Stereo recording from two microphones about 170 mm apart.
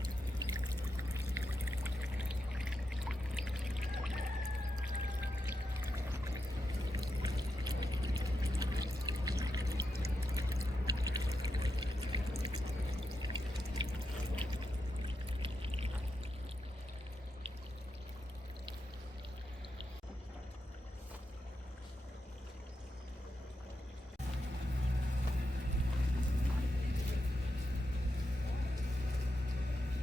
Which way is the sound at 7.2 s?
25° right (ahead or behind).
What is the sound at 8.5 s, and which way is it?
Water, 20° right (ahead or behind).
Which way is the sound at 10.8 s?
20° right (ahead or behind).